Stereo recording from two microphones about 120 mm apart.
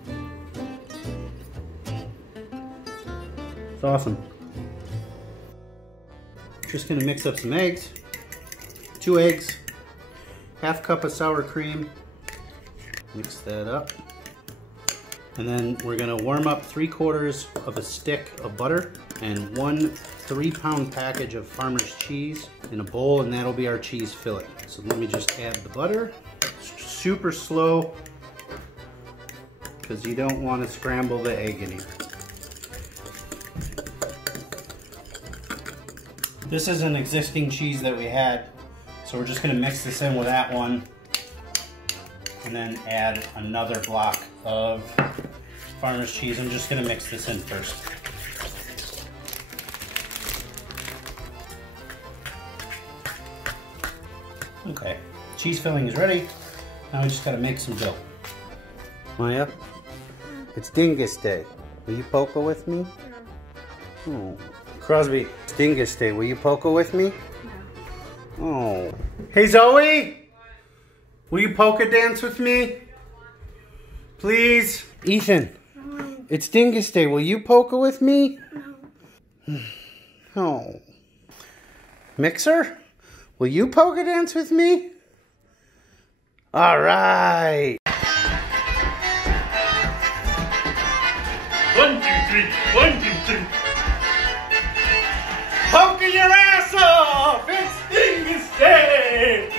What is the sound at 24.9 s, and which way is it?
Cutlery, 5° right (ahead or behind).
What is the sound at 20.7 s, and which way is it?
Speech, 5° right (ahead or behind).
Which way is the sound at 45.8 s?
40° right (ahead or behind).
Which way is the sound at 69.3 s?
20° left (ahead or behind).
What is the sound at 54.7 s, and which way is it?
Speech, 40° right (ahead or behind).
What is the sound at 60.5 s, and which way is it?
Speech, 20° left (ahead or behind).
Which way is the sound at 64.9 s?
25° left (ahead or behind).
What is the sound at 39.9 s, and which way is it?
Speech, 30° right (ahead or behind).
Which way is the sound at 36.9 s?
45° right (ahead or behind).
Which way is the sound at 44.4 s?
45° right (ahead or behind).